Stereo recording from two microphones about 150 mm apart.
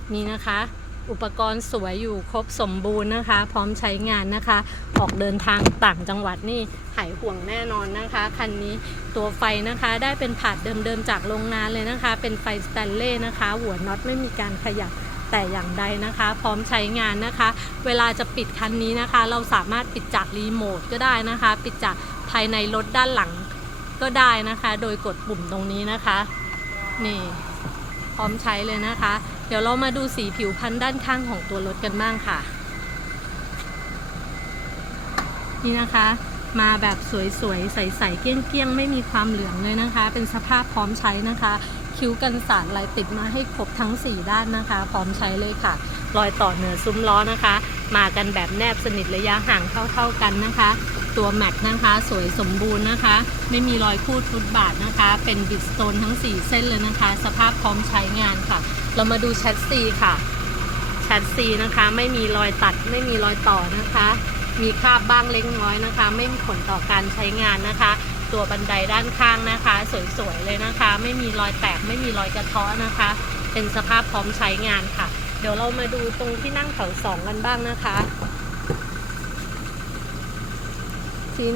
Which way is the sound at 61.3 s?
10° right (ahead or behind).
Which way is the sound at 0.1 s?
5° right (ahead or behind).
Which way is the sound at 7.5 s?
5° right (ahead or behind).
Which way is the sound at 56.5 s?
40° right (ahead or behind).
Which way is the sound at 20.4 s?
Centre (ahead or behind).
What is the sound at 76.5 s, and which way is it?
Speech, 10° right (ahead or behind).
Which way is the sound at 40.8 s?
20° right (ahead or behind).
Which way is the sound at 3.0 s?
15° left (ahead or behind).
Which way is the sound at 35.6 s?
20° right (ahead or behind).